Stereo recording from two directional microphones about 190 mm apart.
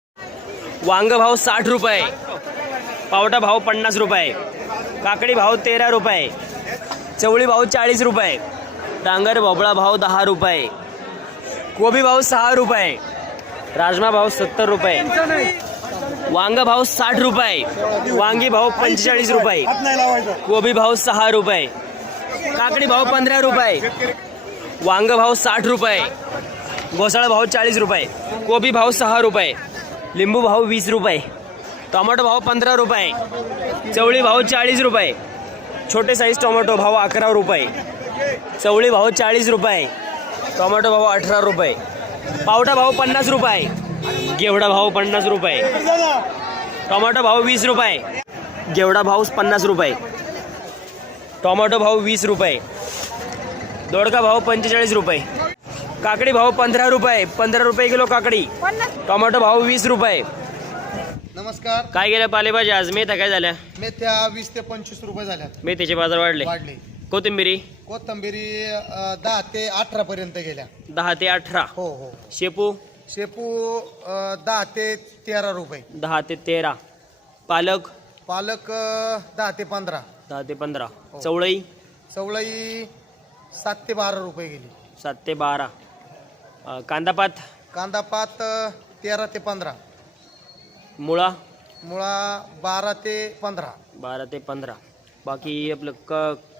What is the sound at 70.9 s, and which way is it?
Speech, 5° right (ahead or behind).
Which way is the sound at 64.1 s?
15° right (ahead or behind).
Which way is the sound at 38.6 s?
5° left (ahead or behind).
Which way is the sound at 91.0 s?
Centre (ahead or behind).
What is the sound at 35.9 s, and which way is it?
Speech, 15° left (ahead or behind).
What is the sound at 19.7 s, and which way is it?
Speech, 20° right (ahead or behind).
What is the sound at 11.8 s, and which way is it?
A man's voice, 20° left (ahead or behind).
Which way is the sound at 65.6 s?
5° right (ahead or behind).